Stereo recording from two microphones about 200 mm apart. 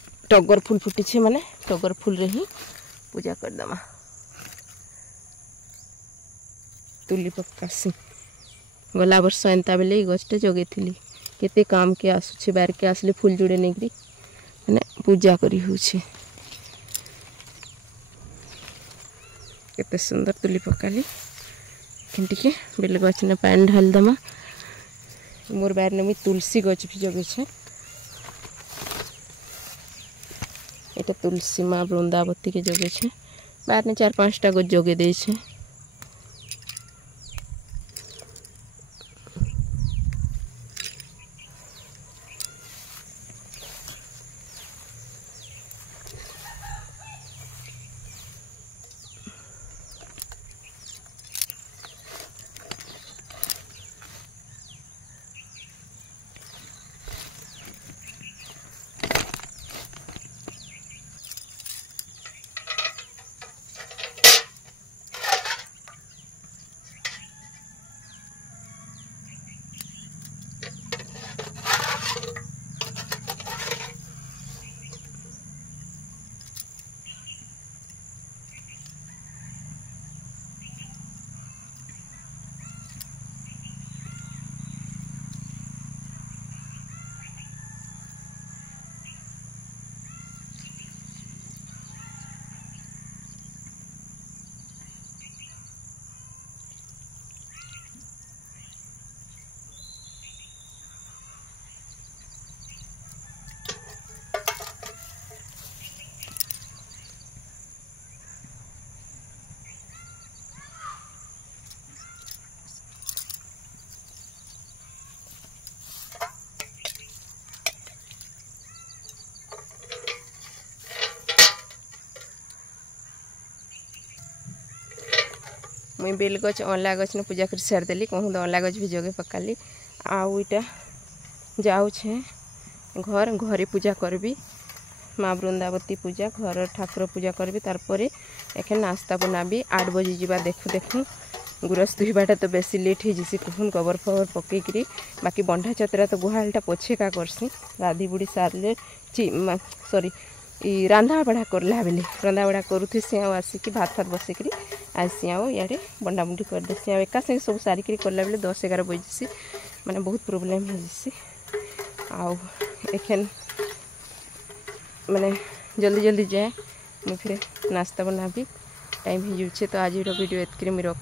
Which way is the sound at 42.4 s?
35° right (ahead or behind).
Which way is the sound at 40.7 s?
60° right (ahead or behind).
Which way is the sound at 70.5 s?
5° left (ahead or behind).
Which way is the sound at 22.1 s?
60° right (ahead or behind).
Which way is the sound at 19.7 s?
50° right (ahead or behind).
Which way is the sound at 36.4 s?
25° right (ahead or behind).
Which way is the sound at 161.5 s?
10° left (ahead or behind).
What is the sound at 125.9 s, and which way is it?
Speech, 10° left (ahead or behind).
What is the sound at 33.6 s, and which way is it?
Speech, 20° right (ahead or behind).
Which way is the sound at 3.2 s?
10° left (ahead or behind).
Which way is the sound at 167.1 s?
15° left (ahead or behind).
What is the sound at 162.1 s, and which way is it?
Speech, 5° left (ahead or behind).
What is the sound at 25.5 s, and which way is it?
Speech, 50° right (ahead or behind).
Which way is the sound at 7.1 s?
40° right (ahead or behind).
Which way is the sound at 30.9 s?
20° right (ahead or behind).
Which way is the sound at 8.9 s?
45° right (ahead or behind).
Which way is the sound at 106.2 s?
35° left (ahead or behind).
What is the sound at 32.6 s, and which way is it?
Speech, 55° right (ahead or behind).